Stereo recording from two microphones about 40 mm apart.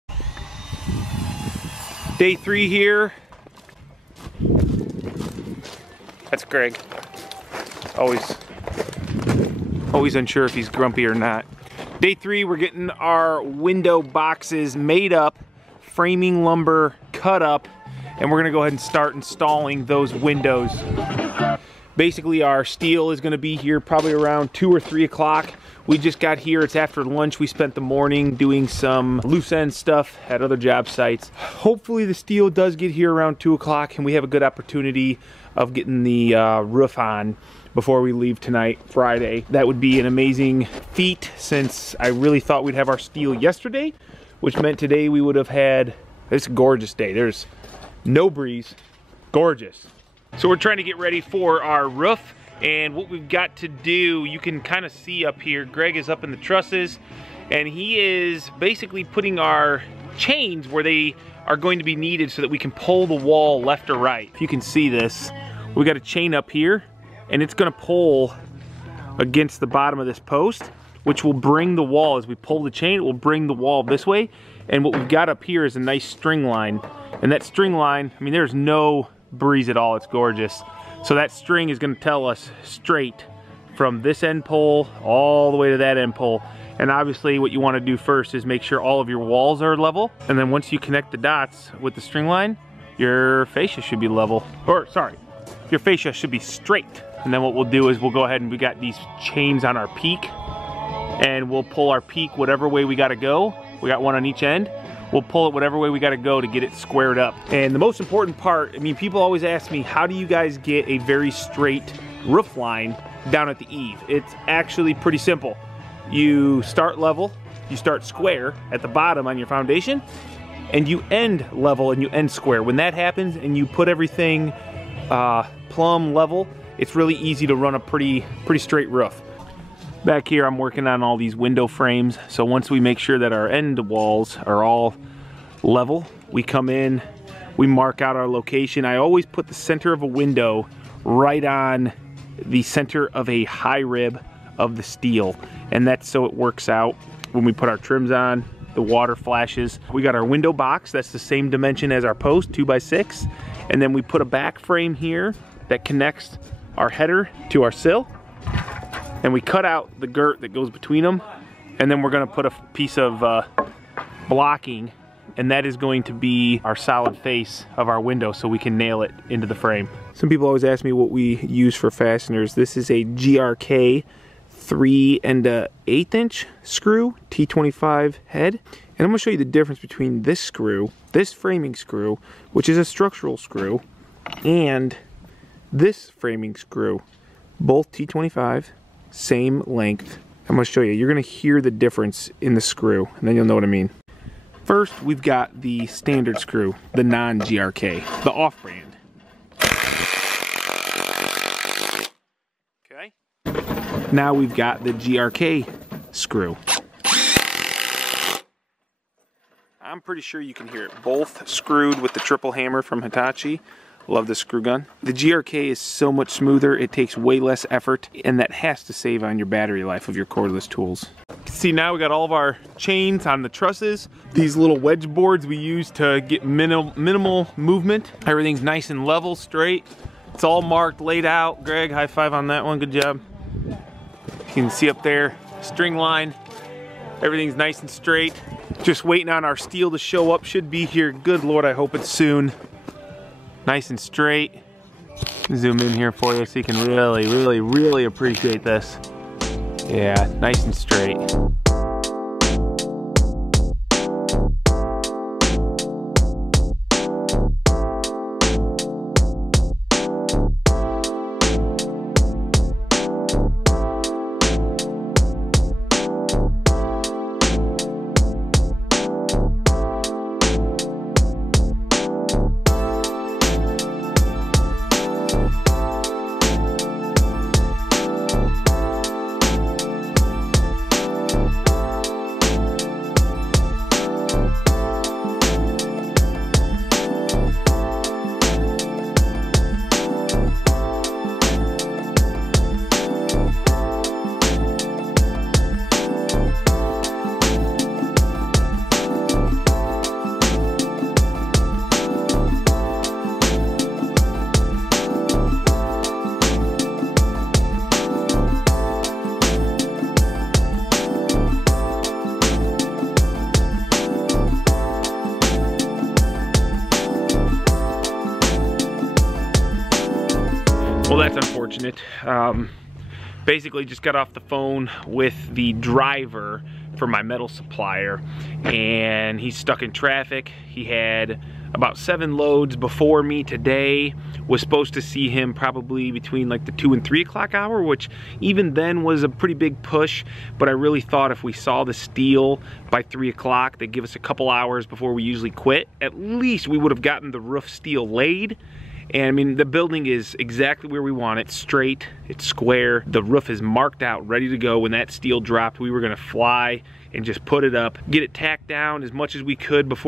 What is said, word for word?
Day three here. That's Greg. Always, always unsure if he's grumpy or not. Day three, we're getting our window boxes made up, framing lumber cut up, and we're gonna go ahead and start installing those windows. Basically, our steel is gonna be here probably around two or three o'clock. We just got here, it's after lunch. We spent the morning doing some loose end stuff at other job sites. Hopefully the steel does get here around two o'clock and we have a good opportunity of getting the uh, roof on before we leave tonight, Friday. That would be an amazing feat since I really thought we'd have our steel yesterday, which meant today we would have had this gorgeous day. There's no breeze, gorgeous. So we're trying to get ready for our roof. And what we've got to do, you can kind of see up here, Greg is up in the trusses and he is basically putting our chains where they are going to be needed so that we can pull the wall left or right. If you can see this, we got a chain up here and it's gonna pull against the bottom of this post, which will bring the wall, as we pull the chain, it will bring the wall this way. And what we've got up here is a nice string line. And that string line, I mean, there's no breeze at all, it's gorgeous. So that string is gonna tell us straight from this end pole all the way to that end pole. And obviously what you wanna do first is make sure all of your walls are level. And then once you connect the dots with the string line, your fascia should be level. Or sorry, your fascia should be straight. And then what we'll do is we'll go ahead and we got these chains on our peak and we'll pull our peak whatever way we gotta go. We got one on each end. We'll pull it whatever way we gotta go to get it squared up. And the most important part, I mean, people always ask me, how do you guys get a very straight roof line down at the eave? It's actually pretty simple. You start level, you start square at the bottom on your foundation, and you end level and you end square. When that happens and you put everything uh, plumb level, it's really easy to run a pretty, pretty straight roof. Back here, I'm working on all these window frames. So once we make sure that our end walls are all level, we come in, we mark out our location. I always put the center of a window right on the center of a high rib of the steel. And that's so it works out when we put our trims on, the water flashes. We got our window box, that's the same dimension as our post, two by six. And then we put a back frame here that connects our header to our sill. And we cut out the girt that goes between them, and then we're gonna put a piece of uh, blocking, and that is going to be our solid face of our window so we can nail it into the frame. Some people always ask me what we use for fasteners. This is a G R K three and a eighth inch screw, T twenty-five head. And I'm gonna show you the difference between this screw, this framing screw, which is a structural screw, and this framing screw. Both T twenty-five, same length. I'm going to show you. You're going to hear the difference in the screw, and then you'll know what I mean. First, we've got the standard screw, the non-G R K, the off-brand. Okay. Now we've got the G R K screw. I'm pretty sure you can hear it. Both screwed with the triple hammer from Hitachi. Love this screw gun. The G R K is so much smoother, it takes way less effort, and that has to save on your battery life of your cordless tools. See, now we got all of our chains on the trusses. These little wedge boards we use to get minimal, minimal movement. Everything's nice and level, straight. It's all marked, laid out. Greg, high five on that one, good job. You can see up there, string line. Everything's nice and straight. Just waiting on our steel to show up. Should be here, good Lord, I hope it's soon. Nice and straight. Zoom in here for you so you can really, really, really appreciate this. Yeah, nice and straight. Well, that's unfortunate. Um, basically just got off the phone with the driver for my metal supplier, and he's stuck in traffic. He had about seven loads before me today. Was supposed to see him probably between like the two and three o'clock hour, which even then was a pretty big push, but I really thought if we saw the steel by three o'clock, they'd give us a couple hours before we usually quit. At least we would have gotten the roof steel laid. And I mean, the building is exactly where we want it. Straight, it's square. The roof is marked out, ready to go. When that steel dropped, we were gonna fly and just put it up, get it tacked down as much as we could before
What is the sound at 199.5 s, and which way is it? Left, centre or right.
Chainsaw, centre.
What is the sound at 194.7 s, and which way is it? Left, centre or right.
Speech, centre.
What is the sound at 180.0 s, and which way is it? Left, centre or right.
Speech, centre.